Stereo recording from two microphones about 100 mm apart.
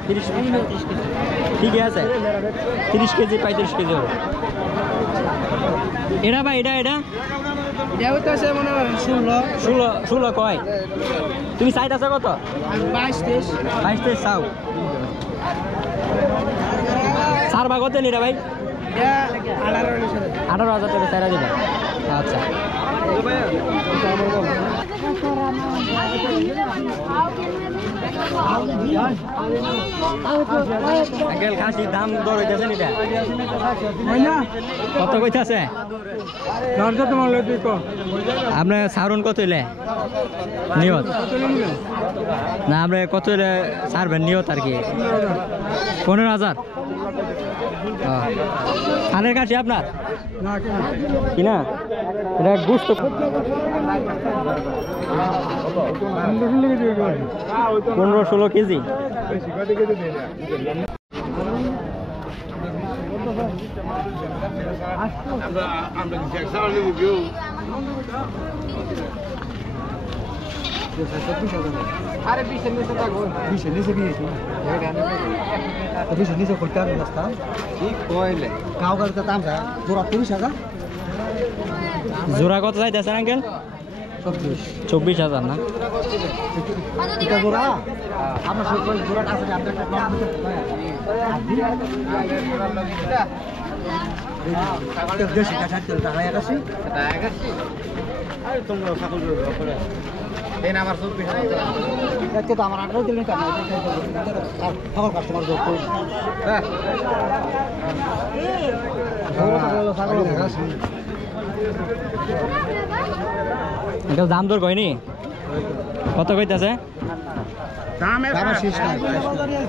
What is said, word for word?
তিরিশ ঠিকই আছে তিরিশ কেজি পঁয়ত্রিশ কেজি হবে এটা ভাই এটা এটা ষোলো ষোলো ষোলো কয় তুমি সাইড আছে কত বাইশ তেইশ বাইশ তেইশ চাও চার ভাগ কত নিরা ভাই আঠারো হাজার টাকা চাইরা দিবা আচ্ছা আঙ্কেল খাসির দাম দর হইতেছে নিটা কত কইতাছে আপনার সারুন কত হইলে নিয়ত না আপনি কত হইলে সারবেন নিয়ত আর কি পনেরো হাজার ধানের কাশি আপনার কিনা এটা গুস্ত পনেরো ষোলো কেজি আরে বিশ এর নিচে থাকো বিশ এর নিচে বিশ তো বিশ এর নিচে করতে হবে রাস্তা ঠিক কইলে গাও করতে দাম যা জোড়া তিরিশ হাজার জোড়া কত চাইতেছেন আঙ্কেল চব্বিশ চব্বিশ হাজার না এটা জোড়া আমরা সব জোড়াটা আছে আপনাদের টাকা দেশি টাকা টাকা একাশি টাকা একাশি আরে তোমরা সকল করে দেন আমার চব্বিশ হাজার এটা তো আমার আঠারো দিলেন কেন সকল কাস্টমার যোগ করি হ্যাঁ এটা দাম দর কয়নি কত কইতাছে দাম শেষ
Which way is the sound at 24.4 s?
20° right (ahead or behind).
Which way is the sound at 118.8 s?
20° right (ahead or behind).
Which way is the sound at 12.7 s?
5° right (ahead or behind).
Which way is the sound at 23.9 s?
15° right (ahead or behind).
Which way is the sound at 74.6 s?
10° right (ahead or behind).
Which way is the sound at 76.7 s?
15° right (ahead or behind).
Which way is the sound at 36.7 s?
5° right (ahead or behind).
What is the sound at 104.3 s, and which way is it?
Speech, 25° right (ahead or behind).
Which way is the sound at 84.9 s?
20° right (ahead or behind).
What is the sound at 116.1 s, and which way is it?
Speech, 25° right (ahead or behind).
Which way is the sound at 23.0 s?
15° right (ahead or behind).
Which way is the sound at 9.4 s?
25° right (ahead or behind).